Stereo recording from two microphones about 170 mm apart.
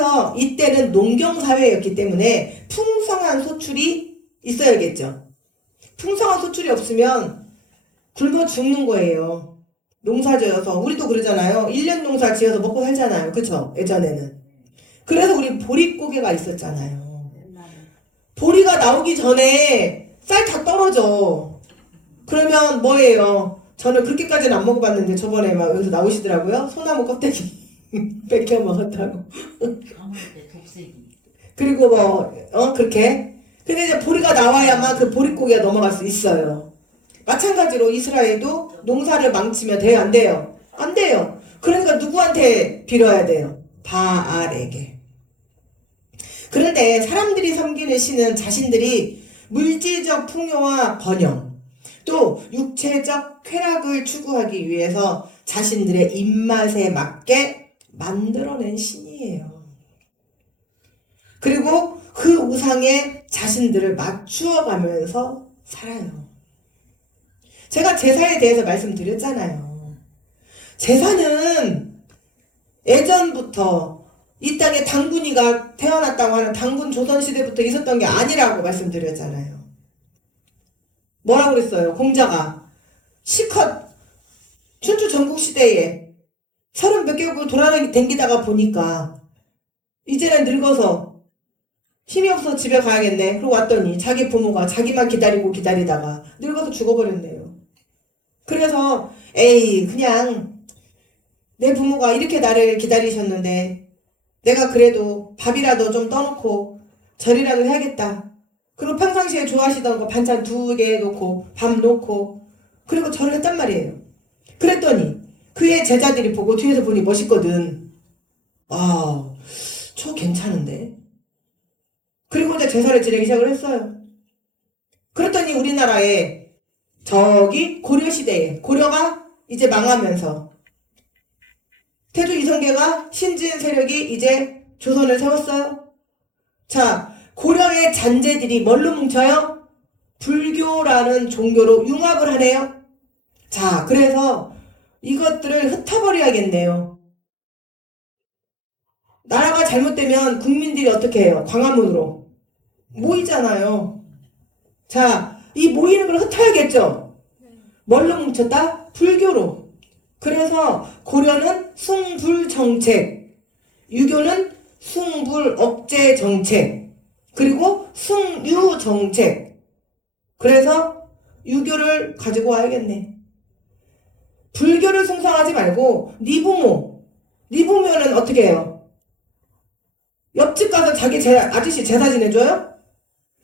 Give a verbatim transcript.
이때는 농경사회였기 때문에 풍성한 소출이 있어야겠죠. 풍성한 소출이 없으면 굶어 죽는 거예요. 농사 지어서. 우리도 그러잖아요. 일 년 농사 지어서 먹고 살잖아요. 그쵸? 예전에는. 그래서 우리 보릿고개가 있었잖아요. 보리가 나오기 전에 쌀 다 떨어져. 그러면 뭐예요? 저는 그렇게까지는 안 먹어봤는데 저번에 막 여기서 나오시더라고요. 소나무 껍데기 뺏겨 먹었다고. 그리고 뭐 어 그렇게. 근데 이제 보리가 나와야만 그 보릿고개가 넘어갈 수 있어요. 마찬가지로 이스라엘도 농사를 망치면 돼요? 안 돼요? 안 돼요. 그러니까 누구한테 빌어야 돼요? 바알에게. 그런데 사람들이 섬기는 신은 자신들이 물질적 풍요와 번영, 또 육체적 쾌락을 추구하기 위해서 자신들의 입맛에 맞게 만들어낸 신이에요. 그리고 그 우상에 자신들을 맞추어가면서 살아요. 제가 제사에 대해서 말씀드렸잖아요. 제사는 예전부터 이 땅에 당군이가 태어났다고 하는 당군 조선시대부터 있었던 게 아니라고 말씀드렸잖아요. 뭐라고 그랬어요? 공자가 실컷 춘추 전국시대에 서른 몇 개국을 돌아다니다가 보니까 이제는 늙어서 힘이 없어서 집에 가야겠네. 그러고 왔더니 자기 부모가 자기만 기다리고 기다리다가 늙어서 죽어버렸네요. 그래서 에이 그냥 내 부모가 이렇게 나를 기다리셨는데 내가 그래도 밥이라도 좀 떠놓고 절이라도 해야겠다. 그리고 평상시에 좋아하시던 거 반찬 두 개 놓고 밥 놓고 그리고 절을 했단 말이에요. 그랬더니 그의 제자들이 보고 뒤에서 보니 멋있거든. 아, 저 괜찮은데. 그리고 이제 제사를 지내기 시작을 했어요. 그랬더니 우리나라에 저기 고려시대에 고려가 이제 망하면서 태조 이성계가 신진 세력이 이제 조선을 세웠어요. 자, 고려의 잔재들이 뭘로 뭉쳐요? 불교라는 종교로 융합을 하네요. 자, 그래서 이것들을 흩어버려야겠네요. 나라가 잘못되면 국민들이 어떻게 해요? 광화문으로 모이잖아요. 자, 이 모이는 걸 흩어야겠죠? 뭘로 뭉쳤다? 불교로. 그래서 고려는 숭불정책, 유교는 숭불억제정책, 그리고 숭유정책. 그래서 유교를 가지고 와야겠네. 불교를 숭상하지 말고 네 부모, 네 부모는 어떻게 해요? 옆집 가서 자기 제, 아저씨 제사 지내줘요?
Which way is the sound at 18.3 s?
50° left (ahead or behind).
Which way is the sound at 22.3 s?
50° left (ahead or behind).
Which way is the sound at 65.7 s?
50° left (ahead or behind).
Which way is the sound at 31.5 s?
50° left (ahead or behind).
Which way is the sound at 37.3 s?
50° left (ahead or behind).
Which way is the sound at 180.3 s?
50° left (ahead or behind).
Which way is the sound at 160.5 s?
50° left (ahead or behind).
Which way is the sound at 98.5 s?
50° left (ahead or behind).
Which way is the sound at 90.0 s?
50° left (ahead or behind).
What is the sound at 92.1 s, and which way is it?
A woman's voice, 50° left (ahead or behind).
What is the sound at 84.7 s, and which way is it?
A woman's voice, 50° left (ahead or behind).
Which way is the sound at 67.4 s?
50° left (ahead or behind).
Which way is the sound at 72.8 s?
50° left (ahead or behind).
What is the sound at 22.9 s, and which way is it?
Speech, 50° left (ahead or behind).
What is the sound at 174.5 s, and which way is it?
Speech, 50° left (ahead or behind).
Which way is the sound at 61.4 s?
50° left (ahead or behind).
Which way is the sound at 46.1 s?
50° left (ahead or behind).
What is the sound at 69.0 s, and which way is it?
A woman's voice, 50° left (ahead or behind).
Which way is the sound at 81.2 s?
50° left (ahead or behind).